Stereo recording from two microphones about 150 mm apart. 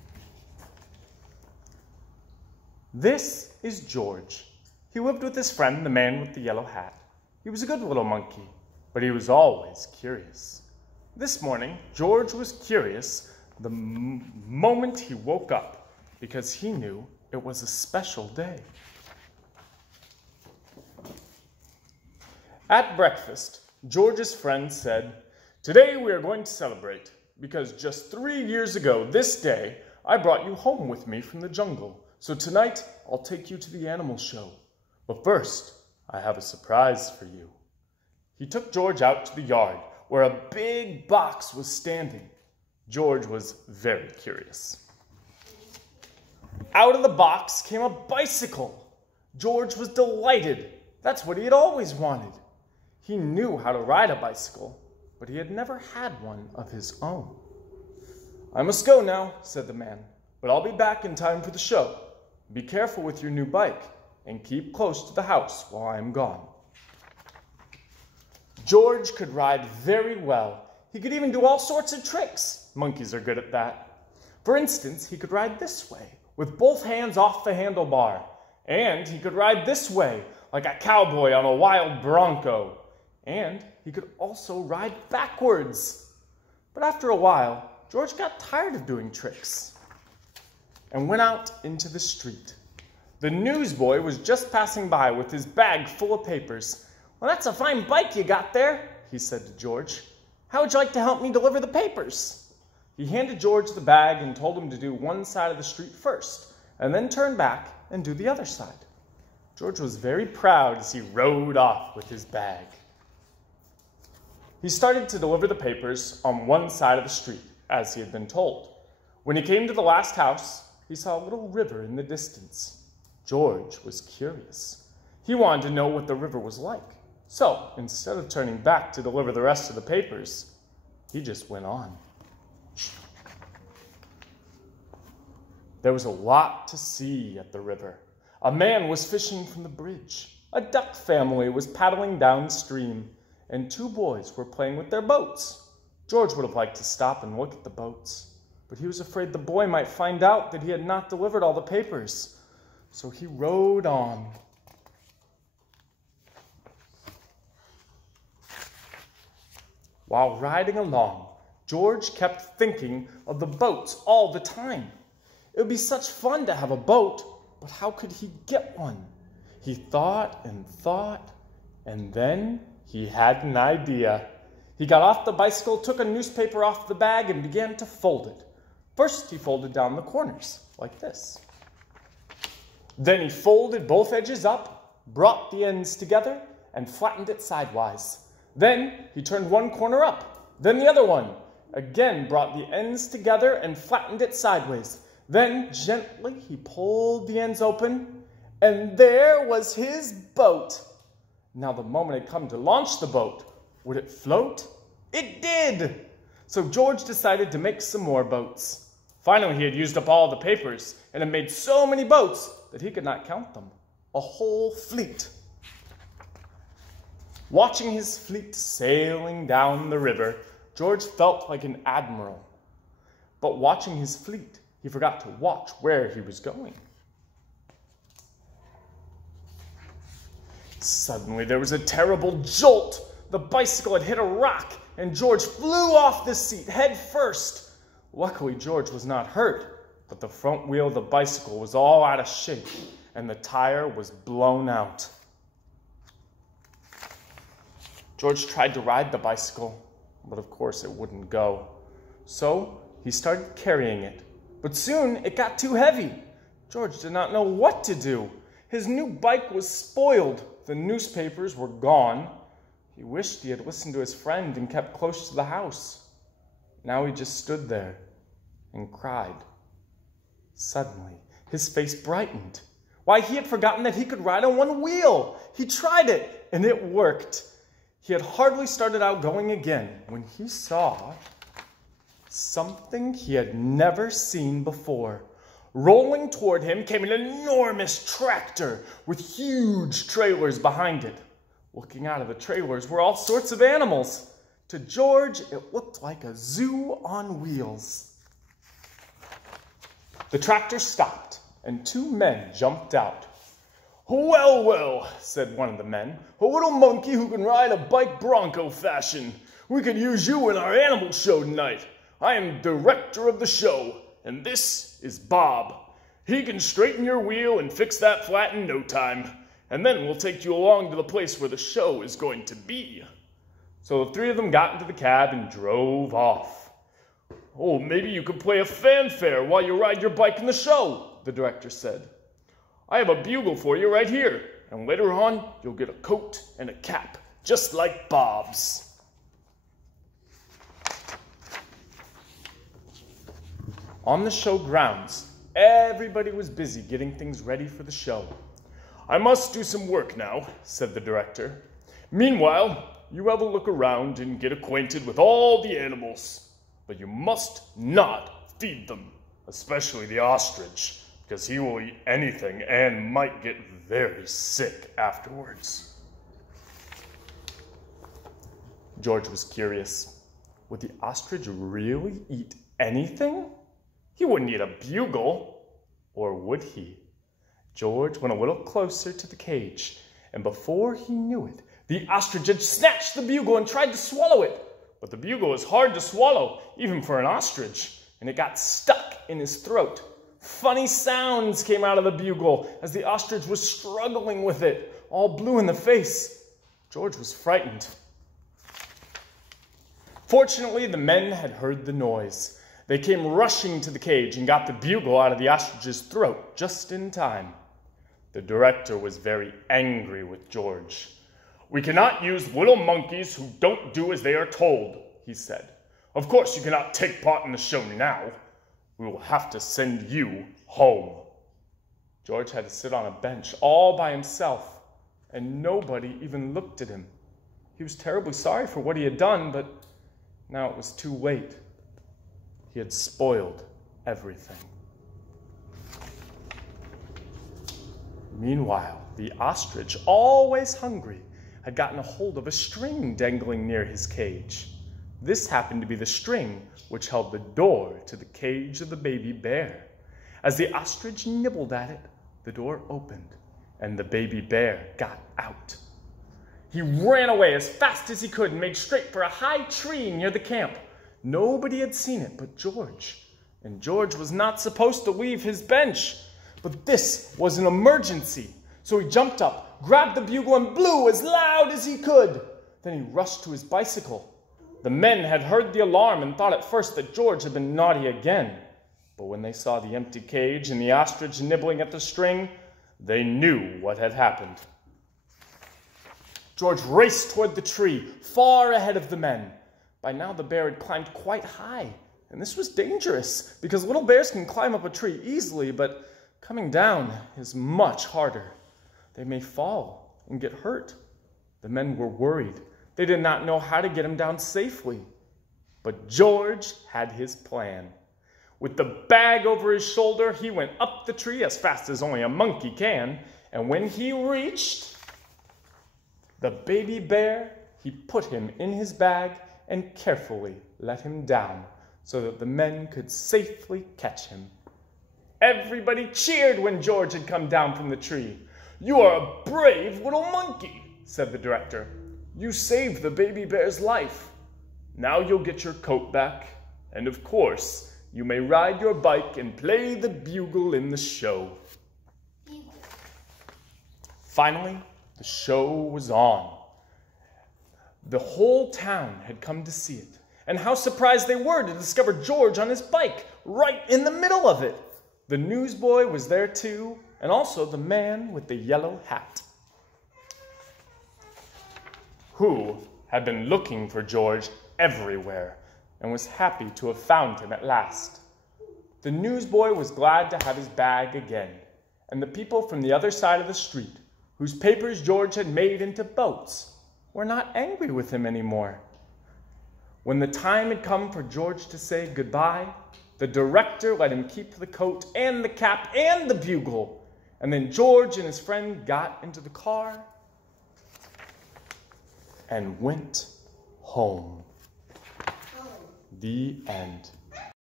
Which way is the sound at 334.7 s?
5° left (ahead or behind).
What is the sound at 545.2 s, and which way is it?
A man's voice, 25° left (ahead or behind).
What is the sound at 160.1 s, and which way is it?
A man's voice, 20° left (ahead or behind).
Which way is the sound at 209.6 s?
20° left (ahead or behind).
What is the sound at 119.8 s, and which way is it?
A man's voice, 25° left (ahead or behind).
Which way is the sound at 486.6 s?
20° left (ahead or behind).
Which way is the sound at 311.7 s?
20° left (ahead or behind).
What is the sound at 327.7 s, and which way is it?
A man's voice, 15° left (ahead or behind).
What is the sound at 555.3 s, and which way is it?
Speech, 20° left (ahead or behind).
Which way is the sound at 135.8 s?
20° left (ahead or behind).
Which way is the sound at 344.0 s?
20° left (ahead or behind).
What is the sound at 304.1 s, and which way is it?
A man's voice, 20° left (ahead or behind).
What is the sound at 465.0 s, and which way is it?
A woman's voice, 5° left (ahead or behind).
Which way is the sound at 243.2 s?
25° left (ahead or behind).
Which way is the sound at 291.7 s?
15° left (ahead or behind).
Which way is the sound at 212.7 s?
10° left (ahead or behind).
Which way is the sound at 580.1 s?
20° left (ahead or behind).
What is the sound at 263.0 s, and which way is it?
Speech, 15° left (ahead or behind).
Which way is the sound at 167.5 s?
30° left (ahead or behind).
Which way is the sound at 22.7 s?
20° left (ahead or behind).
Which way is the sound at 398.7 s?
5° right (ahead or behind).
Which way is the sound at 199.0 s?
25° left (ahead or behind).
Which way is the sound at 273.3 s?
20° left (ahead or behind).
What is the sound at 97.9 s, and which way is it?
A man's voice, 25° left (ahead or behind).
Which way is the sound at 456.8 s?
10° left (ahead or behind).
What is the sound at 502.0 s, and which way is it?
A man's voice, 20° left (ahead or behind).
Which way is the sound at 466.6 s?
25° left (ahead or behind).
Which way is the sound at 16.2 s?
15° left (ahead or behind).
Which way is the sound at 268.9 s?
20° left (ahead or behind).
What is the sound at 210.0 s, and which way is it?
A man's voice, 5° left (ahead or behind).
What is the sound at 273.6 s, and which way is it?
Speech, 5° left (ahead or behind).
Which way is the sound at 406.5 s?
20° left (ahead or behind).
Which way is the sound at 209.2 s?
5° left (ahead or behind).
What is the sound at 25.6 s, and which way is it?
A man's voice, 25° left (ahead or behind).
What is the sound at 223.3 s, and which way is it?
A man's voice, 20° left (ahead or behind).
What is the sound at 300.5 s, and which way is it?
Speech, 5° left (ahead or behind).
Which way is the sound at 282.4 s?
20° left (ahead or behind).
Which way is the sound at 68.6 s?
20° left (ahead or behind).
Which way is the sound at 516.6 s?
20° left (ahead or behind).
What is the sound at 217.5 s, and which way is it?
A man's voice, 20° left (ahead or behind).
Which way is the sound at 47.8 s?
20° left (ahead or behind).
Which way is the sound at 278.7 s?
10° left (ahead or behind).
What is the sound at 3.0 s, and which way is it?
A man's voice, 20° left (ahead or behind).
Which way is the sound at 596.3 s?
30° left (ahead or behind).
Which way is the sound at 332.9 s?
20° left (ahead or behind).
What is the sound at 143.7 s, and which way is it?
A man's voice, 20° left (ahead or behind).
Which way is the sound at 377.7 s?
20° left (ahead or behind).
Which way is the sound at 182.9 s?
25° left (ahead or behind).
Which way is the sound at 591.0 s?
Centre (ahead or behind).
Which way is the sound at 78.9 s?
20° left (ahead or behind).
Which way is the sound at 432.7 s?
20° left (ahead or behind).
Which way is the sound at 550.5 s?
20° left (ahead or behind).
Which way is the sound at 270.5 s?
20° left (ahead or behind).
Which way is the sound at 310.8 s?
20° left (ahead or behind).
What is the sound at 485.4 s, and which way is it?
Walk, centre (ahead or behind).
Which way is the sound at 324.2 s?
Centre (ahead or behind).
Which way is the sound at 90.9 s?
20° left (ahead or behind).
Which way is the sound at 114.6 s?
25° left (ahead or behind).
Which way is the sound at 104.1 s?
20° left (ahead or behind).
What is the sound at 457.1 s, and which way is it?
A woman's voice, 5° right (ahead or behind).